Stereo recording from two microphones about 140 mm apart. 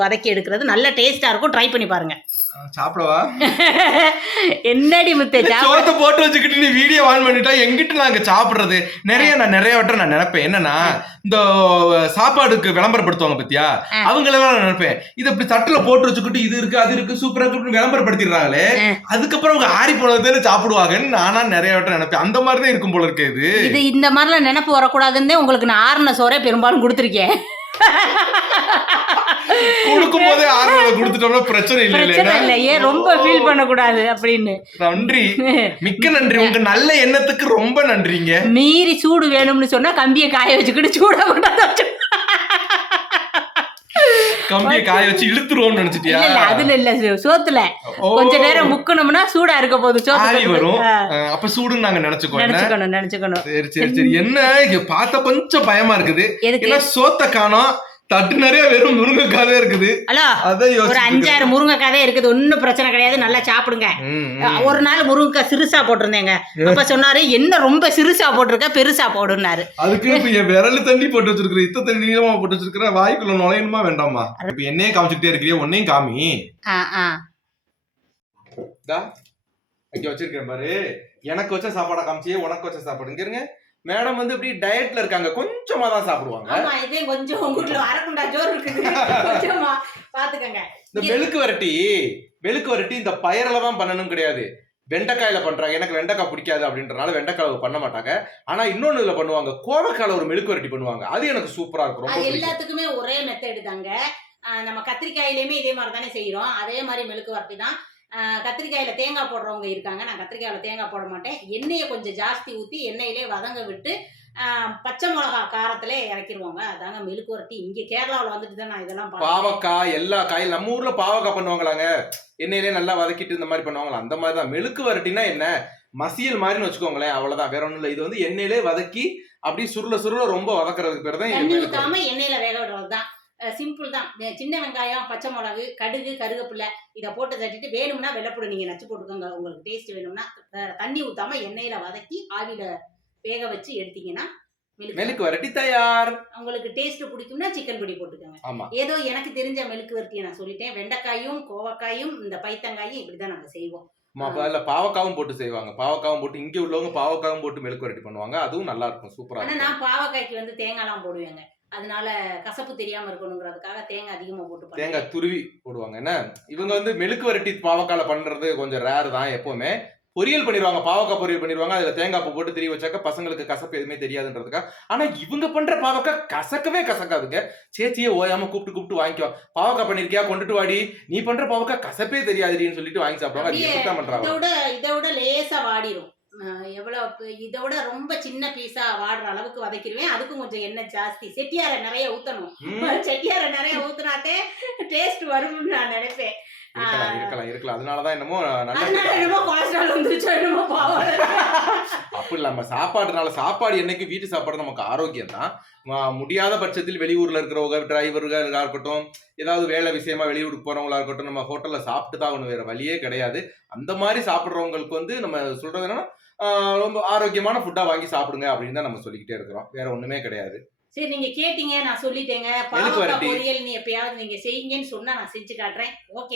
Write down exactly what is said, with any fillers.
வதக்கி எடுக்கிறது நல்ல டேஸ்ட்டாக இருக்கும். ட்ரை பண்ணி பாருங்க. சாப்பிடவா? என்னடி முத்தே சோத்து போட்டு வச்சுக்கிட்டு நீ வீடியோ ஆன் பண்ணிட்டா எங்கிட்ட நாங்க சாப்பிடுறது? நிறைய நான் நிறைய வட்டம் நான் நினைப்பேன் என்னன்னா, இந்த சாப்பாடுக்கு விளம்பரப்படுத்துவாங்க பத்தியா, அவங்களெல்லாம் நான் நினைப்பேன் இது இப்படி தட்டுல போட்டு வச்சுக்கிட்டு இது இருக்கு அது இருக்கு சூப்பரா இருக்கு விளம்பரப்படுத்திடுறாங்களே, அதுக்கப்புறம் அவங்க ஆறி போனதுன்னு சாப்பிடுவாங்கன்னு நானா நிறைய வட்டம் நினைப்பேன். அந்த மாதிரிதான் இருக்கும் போல இருக்கு. இது இது இந்த மாதிரிலாம் நினைப்பு வரக்கூடாதுன்னு உங்களுக்கு நான் ஆறுன சோறே பெரும்பாலும் கொடுத்துருக்கேன். கொடுக்கும் போதே ஆறுதல கொடுத்துட்டோம்னா பிரச்சனை இல்ல இல்லையே, ரொம்ப ஃபீல் பண்ண கூடாது அப்படின்னு. நன்றி, மிக்க நன்றி. உங்க நல்ல எண்ணத்துக்கு ரொம்ப நன்றிங்க. மீறி சூடு வேணும்னு சொன்னா கம்பியை காய வச்சுக்கிட்டு சூட கொண்டாந்து கம்பியை காய வச்சு இழுத்துருவோம்னு நினைச்சிட்டியா? இல்ல அதுல இல்ல, சோத்துல கொஞ்ச நேரம் முக்கணும்னா சூடா இருக்க போது சோத்து வரும். அப்ப சூடுன்னு நாங்க நினைச்சுக்கோ நினைச்சுக்கணும் நினைச்சுக்கணும் சரி சரி சரி. என்ன பார்த்த கொஞ்சம் பயமா இருக்குது, ஏன்னா சோத்த காணோம், தட்டு நிறைய வெறும் முருங்கைக்காவே இருக்குது. ஹலோ, ஒரு அஞ்சாறு முருங்கைக்காவே இருக்குது, ஒன்னும் பிரச்சனை கிடையாது, நல்லா சாப்பிடுங்க. ஒரு நாள் முருங்கைக்காய் சிறுசா போட்டிருந்தேங்க, அப்ப சொன்னாரு என்ன ரொம்ப சிறுசா போட்டிருக்க பெருசா போடுனாரு. அதுக்கு விரல் தண்ணி போட்டு வச்சிருக்கிற, இத்த தண்ணி நீளமா போட்டு வச்சிருக்கிற, வாய்க்குள்ள நுழையணுமா வேண்டாமா? இப்ப என்னையே காமிச்சுக்கிட்டே இருக்கிறியா, ஒன்னையும் காமி. இங்க வச்சிருக்கேன் பாரு, எனக்கு வச்ச சாப்பாடை காமிச்சியே உனக்கு வச்ச சாப்பாடு இங்க இருங்க. மேடம் வந்து இப்படி டயட்ல இருக்காங்க, கொஞ்சமா தான் சாப்பிடுவாங்க. ஆமா, இதே கொஞ்சம் உங்களுக்குள்ள அரக்குண்டா ஜோர் இருக்குது, கொஞ்சமா பாத்துக்கங்க. இந்த மெழுக்கு வரட்டி மெழுக்கு வரட்டி இந்த பயரில தான் பண்ணணும் கிடையாது, வெண்டைக்காயில பண்றாங்க. எனக்கு வெண்டைக்காய் பிடிக்காது அப்படின்றனால வெண்டைக்காய் பண்ண மாட்டாங்க. ஆனா இன்னொன்னு இதுல பண்ணுவாங்க, கோவக்கால ஒரு மெழுக்கு வரட்டி பண்ணுவாங்க, அது எனக்கு சூப்பரா இருக்கும். எல்லாத்துக்குமே ஒரே மெத்தட் தாங்க. நம்ம கத்திரிக்காயிலுமே இதே மாதிரி தானே செய்யறோம், அதே மாதிரி மெழுக்கு வரட்டி தான். கத்திரிக்காயில தேங்காய் போடுறவங்க இருக்காங்க, நான் கத்திரிக்காயில தேங்காய் போட மாட்டேன். எண்ணெயை கொஞ்சம் ஜாஸ்தி ஊற்றி எண்ணெயிலே வதங்க விட்டு பச்சை மிளகா காரத்திலே இறக்கிடுவாங்க. அதாங்க மெழுக்கு வரட்டி. இங்கே கேரளாவில் வந்துட்டு தான் நான் இதெல்லாம் பாவக்காய் எல்லா காயும் நம்ம ஊர்ல பாவக்காய் பண்ணுவாங்களாங்க, எண்ணெயிலே நல்லா வதக்கிட்டு இந்த மாதிரி பண்ணுவாங்களா, அந்த மாதிரி தான் மெழுக்கு வரட்டினா என்ன மசியல் மாதிரின்னு வச்சுக்கோங்களேன், அவ்வளவுதான், வேற ஒன்றும் இல்லை. இது வந்து எண்ணெயிலே வதக்கி அப்படி சுருள சுருள ரொம்ப வதக்குறதுக்கு பேர் தான் எண்ணெய் ஊத்தாம எண்ணெயில வேக விடுறது தான். சிம்பிள் தான். சின்ன வெங்காயம், பச்சை மிளகு, கடுகு, கருவேப்பிலை இதை போட்டு தட்டிட்டு வேணும்னா வெள்ளைப்பூடு நீங்க நச்சு போட்டுக்கோங்க, உங்களுக்கு டேஸ்ட் வேணும்னா. தண்ணி ஊத்தாம எண்ணெயில வதக்கி ஆவியில வேக வச்சு எடுத்தீங்கன்னா மெழுக்கு வரட்டி தயார். உங்களுக்கு டேஸ்ட் பிடிக்கும்னா சிக்கன் பொடி போட்டுக்கோங்க. ஏதோ எனக்கு தெரிஞ்ச மெழுக்கு வரட்டியை நான் சொல்லிட்டேன். வெண்டைக்காயும் கோவக்காயும் இந்த பைத்தங்காயும் இப்படிதான் நாங்க செய்வோம். பாவக்காவும் போட்டு செய்வாங்க, பாவக்காவும் போட்டு இங்க உள்ளவங்க பாவக்காவும் போட்டு மெழுக்கு வரட்டி பண்ணுவாங்க, அதுவும் நல்லா இருக்கும், சூப்பரா. ஆனா நான் பாவக்காய்க்கு வந்து தேங்காய் எல்லாம் போடுவேங்க, அதனால கசப்பு தெரியாம இருக்கணுங்கிறதுக்காக தேங்காய் அதிகமா போட்டு தேங்காய் துருவி போடுவாங்க. என்ன இவங்க வந்து மெழுக்கு வரட்டி பாவக்கால பண்றது கொஞ்சம் ரேர் தான். எப்பவுமே பொரியல் பண்ணிடுவாங்க, பாவக்காய் பொரியல் பண்ணிடுவாங்க, அதுல தேங்காய் பூ போட்டு திரி வச்சாக்க பசங்களுக்கு கசப்பு எதுவுமே தெரியாதுன்றதுக்கா. ஆனா இவங்க பண்ற பாவக்காய் கசக்கவே கசக்காதுங்க. சேச்சியே ஓயாம கூப்பிட்டு கூப்பிட்டு வாங்கிக்குவோம், பாவக்காய் பண்ணிருக்கியா கொண்டுட்டு வாடி, நீ பண்ற பாவக்காய் கசப்பே தெரியாதுன்னு சொல்லிட்டு வாங்கி சாப்பிடுவாங்க. பண்றாங்க இதோட இதோட லேசா வாடிடும், எவ்வளவு இதோட ரொம்ப சின்ன பீஸா வாடுற அளவுக்கு வதக்கிடுவேன். அதுக்கும் கொஞ்சம் எண்ணெய் ஜாஸ்தி, செட்டியார நிறைய ஊத்தணும், செட்டியார நிறைய ஊத்துனாத்தே டேஸ்ட் வரும்னு நான் நினைப்பேன். இருக்கலாம் இருக்கலாம் அதனாலதான் என்னமோ என்னமோ கொலஸ்ட்ரால் வந்துருச்சோ என்னமோ பாவம். அப்படி இல்ல, நம்ம சாப்பாடுனால சாப்பாடு என்னைக்கு வீட்டு சாப்பாடு நமக்கு ஆரோக்கியம் தான். முடியாத பட்சத்தில் வெளியூர்ல இருக்கிறவங்க டிரைவர்களா இருக்கட்டும், ஏதாவது வேலை விஷயமா வெளியூருக்கு போறவங்களா இருக்கட்டும், நம்ம ஹோட்டல்ல சாப்பிட்டு தான் ஒண்ணு, வேற வழியே கிடையாது. அந்த மாதிரி சாப்பிடுறவங்களுக்கு வந்து நம்ம சொல்றது என்னன்னா ரொம்ப ஆரோக்கியமான ஃபுட்டா வாங்கி சாப்பிடுங்க அப்படின்னு தான் நம்ம சொல்லிக்கிட்டே இருக்கிறோம், வேற ஒண்ணுமே கிடையாது. சரி, நீங்க கேட்டீங்க, நான் சொல்லிட்டேங்க. பாவக்காய் பொரியல் நீ எப்பயாவது நீங்க செய்யுங்கன்னு சொன்னா நான் செஞ்சு காட்டுறேன். ஓகே.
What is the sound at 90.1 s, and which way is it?
A woman's voice, 25° right (ahead or behind).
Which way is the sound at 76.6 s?
Centre (ahead or behind).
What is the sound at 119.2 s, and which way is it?
Speech, 10° left (ahead or behind).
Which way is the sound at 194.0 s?
25° right (ahead or behind).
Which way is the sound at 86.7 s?
25° right (ahead or behind).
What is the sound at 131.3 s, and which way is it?
A woman's voice, 25° right (ahead or behind).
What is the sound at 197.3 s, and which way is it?
Speech, 10° left (ahead or behind).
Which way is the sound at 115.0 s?
25° right (ahead or behind).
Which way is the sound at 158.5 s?
10° left (ahead or behind).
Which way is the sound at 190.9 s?
25° right (ahead or behind).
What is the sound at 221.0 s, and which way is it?
A woman's voice, 20° right (ahead or behind).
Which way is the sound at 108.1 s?
25° right (ahead or behind).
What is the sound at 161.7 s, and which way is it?
A woman's voice, 20° right (ahead or behind).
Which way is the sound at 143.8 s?
20° right (ahead or behind).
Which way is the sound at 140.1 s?
25° right (ahead or behind).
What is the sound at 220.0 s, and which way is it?
Speech, 10° left (ahead or behind).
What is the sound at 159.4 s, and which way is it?
A woman's voice, 20° right (ahead or behind).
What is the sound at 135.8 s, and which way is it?
Speech, 20° right (ahead or behind).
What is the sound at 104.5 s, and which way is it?
A woman's voice, 20° right (ahead or behind).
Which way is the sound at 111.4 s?
20° right (ahead or behind).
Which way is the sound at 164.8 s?
10° left (ahead or behind).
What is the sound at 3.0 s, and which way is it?
A man's voice, 10° right (ahead or behind).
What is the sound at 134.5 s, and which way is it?
A woman's voice, 25° right (ahead or behind).